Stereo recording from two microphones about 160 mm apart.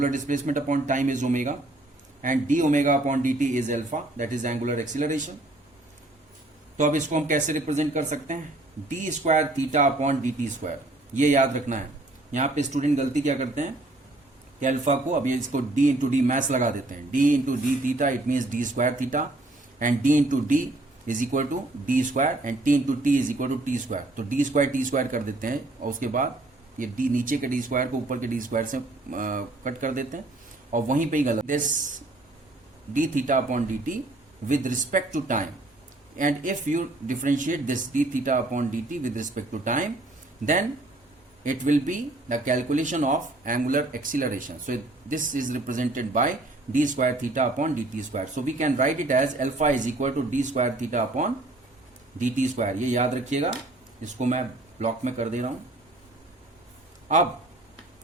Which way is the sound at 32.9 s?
55° right (ahead or behind).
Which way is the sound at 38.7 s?
55° right (ahead or behind).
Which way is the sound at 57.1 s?
50° right (ahead or behind).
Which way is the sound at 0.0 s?
55° right (ahead or behind).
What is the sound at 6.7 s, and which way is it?
Speech, 50° right (ahead or behind).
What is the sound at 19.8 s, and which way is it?
Speech, 55° right (ahead or behind).